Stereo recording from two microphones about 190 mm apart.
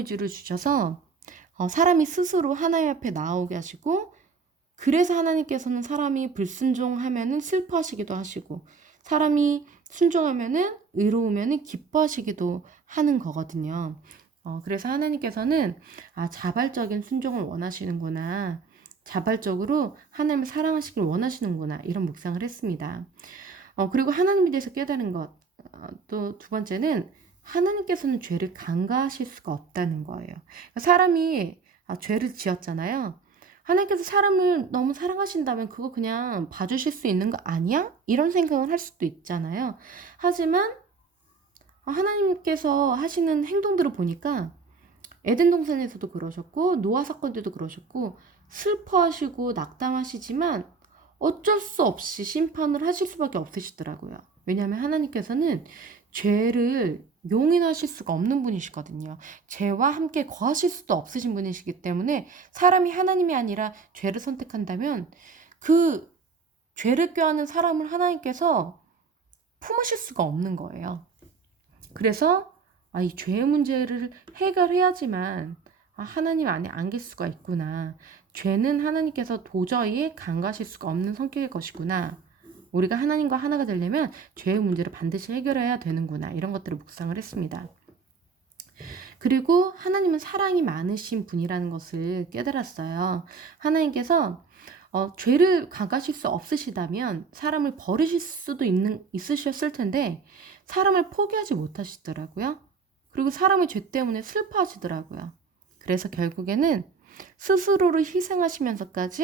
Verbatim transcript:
주를 주셔서 어, 사람이 스스로 하나님 앞에 나오게 하시고, 그래서 하나님께서는 사람이 불순종하면은 슬퍼하시기도 하시고, 사람이 순종하면은 의로우면은 기뻐하시기도 하는 거거든요. 어, 그래서 하나님께서는 아, 자발적인 순종을 원하시는구나, 자발적으로 하나님을 사랑하시길 원하시는구나, 이런 묵상을 했습니다. 어, 그리고 하나님에 대해서 깨달은 것, 어, 또 두 번째는 하나님께서는 죄를 간과하실 수가 없다는 거예요. 사람이 아, 죄를 지었잖아요. 하나님께서 사람을 너무 사랑하신다면 그거 그냥 봐주실 수 있는 거 아니야? 이런 생각을 할 수도 있잖아요. 하지만 하나님께서 하시는 행동들을 보니까 에덴 동산에서도 그러셨고, 노아 사건 때도 그러셨고, 슬퍼하시고 낙담하시지만 어쩔 수 없이 심판을 하실 수밖에 없으시더라고요. 왜냐하면 하나님께서는 죄를 용인하실 수가 없는 분이시거든요. 죄와 함께 거하실 수도 없으신 분이시기 때문에 사람이 하나님이 아니라 죄를 선택한다면 그 죄를 꾀하는 사람을 하나님께서 품으실 수가 없는 거예요. 그래서 아, 이 죄의 문제를 해결해야지만 아, 하나님 안에 안길 수가 있구나. 죄는 하나님께서 도저히 간과하실 수가 없는 성격의 것이구나. 우리가 하나님과 하나가 되려면 죄의 문제를 반드시 해결해야 되는구나. 이런 것들을 묵상을 했습니다. 그리고 하나님은 사랑이 많으신 분이라는 것을 깨달았어요. 하나님께서 어, 죄를 간과하실 수 없으시다면 사람을 버리실 수도 있는, 있으셨을 텐데 사람을 포기하지 못하시더라고요. 그리고 사람의 죄 때문에 슬퍼하시더라고요. 그래서 결국에는 스스로를 희생하시면서까지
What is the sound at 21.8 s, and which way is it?
A woman's voice, 50° right (ahead or behind).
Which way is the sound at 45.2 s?
45° right (ahead or behind).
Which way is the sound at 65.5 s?
40° right (ahead or behind).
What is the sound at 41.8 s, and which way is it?
A woman's voice, 45° right (ahead or behind).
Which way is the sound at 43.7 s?
45° right (ahead or behind).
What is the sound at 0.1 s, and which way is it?
A woman's voice, 50° right (ahead or behind).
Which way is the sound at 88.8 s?
50° right (ahead or behind).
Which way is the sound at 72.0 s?
50° right (ahead or behind).